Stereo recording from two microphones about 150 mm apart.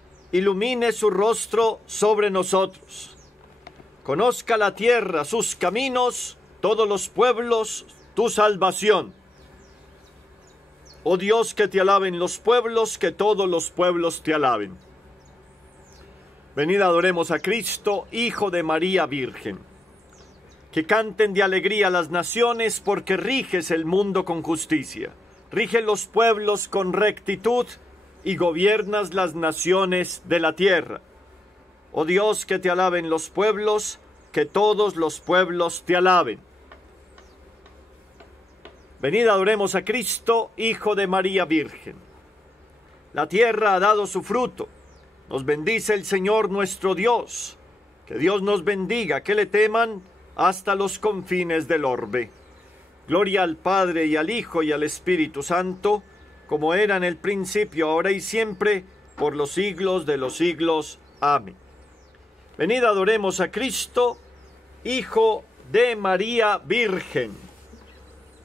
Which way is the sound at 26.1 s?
15° right (ahead or behind).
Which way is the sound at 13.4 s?
15° right (ahead or behind).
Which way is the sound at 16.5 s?
10° right (ahead or behind).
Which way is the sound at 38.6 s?
10° right (ahead or behind).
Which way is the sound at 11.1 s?
Centre (ahead or behind).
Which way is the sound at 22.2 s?
15° right (ahead or behind).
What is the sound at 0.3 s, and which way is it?
A man's voice, centre (ahead or behind).